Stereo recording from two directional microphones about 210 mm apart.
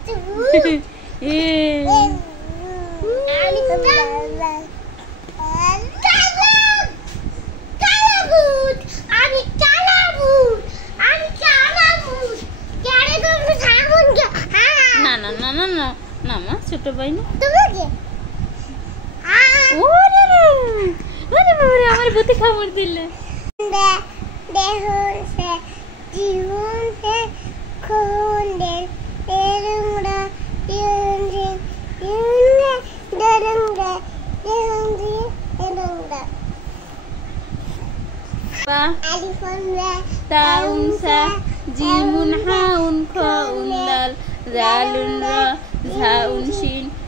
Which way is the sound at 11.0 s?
10° right (ahead or behind).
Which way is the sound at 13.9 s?
50° left (ahead or behind).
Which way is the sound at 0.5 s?
5° left (ahead or behind).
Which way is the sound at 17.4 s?
15° right (ahead or behind).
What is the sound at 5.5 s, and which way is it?
Babbling, 35° left (ahead or behind).